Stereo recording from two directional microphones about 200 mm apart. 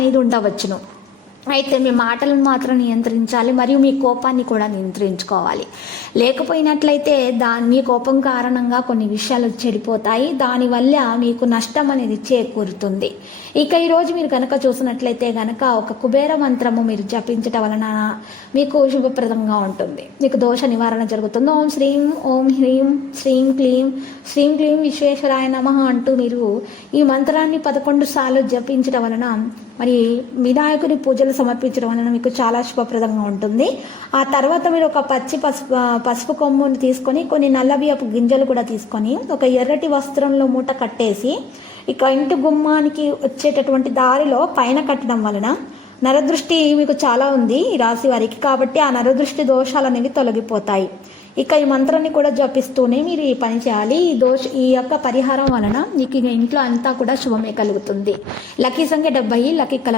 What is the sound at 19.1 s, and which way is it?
A woman's voice, 40° left (ahead or behind).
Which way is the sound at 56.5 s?
50° left (ahead or behind).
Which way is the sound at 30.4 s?
40° left (ahead or behind).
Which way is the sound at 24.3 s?
40° left (ahead or behind).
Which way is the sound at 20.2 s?
40° left (ahead or behind).